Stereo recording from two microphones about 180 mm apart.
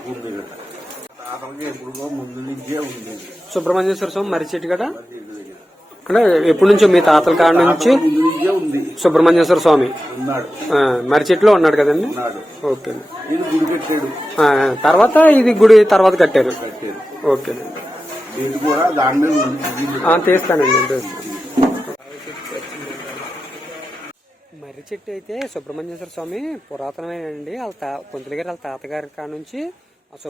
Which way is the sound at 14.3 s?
Centre (ahead or behind).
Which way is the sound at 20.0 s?
10° left (ahead or behind).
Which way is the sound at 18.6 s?
15° right (ahead or behind).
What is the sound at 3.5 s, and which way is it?
A man's voice, centre (ahead or behind).